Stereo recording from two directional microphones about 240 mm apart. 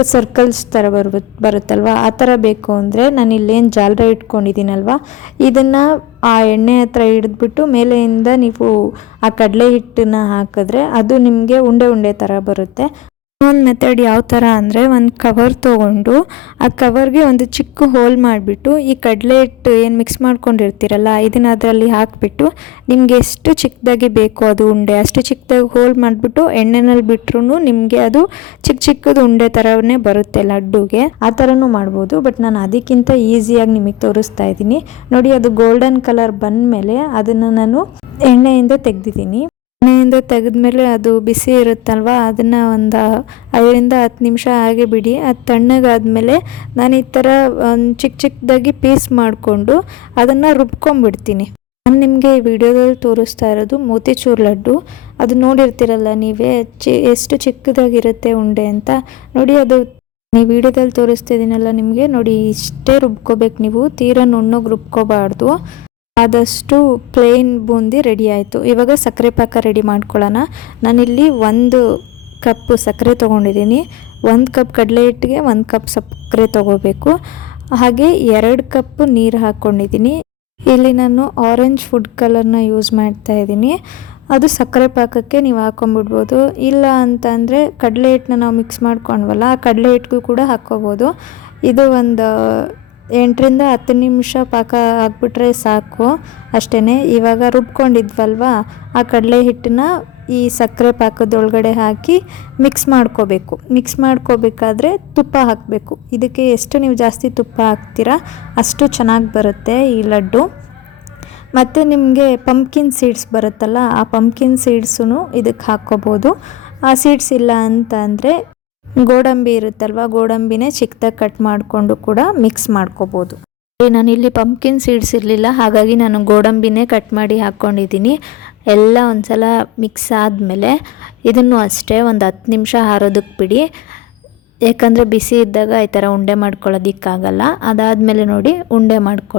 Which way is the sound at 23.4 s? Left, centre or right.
Left.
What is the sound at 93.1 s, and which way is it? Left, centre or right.
Speech, left.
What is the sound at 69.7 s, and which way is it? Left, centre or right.
A woman's voice, left.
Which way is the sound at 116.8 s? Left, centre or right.
Left.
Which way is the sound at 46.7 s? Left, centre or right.
Left.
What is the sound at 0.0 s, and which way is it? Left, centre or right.
A woman's voice, left.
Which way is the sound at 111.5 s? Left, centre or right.
Left.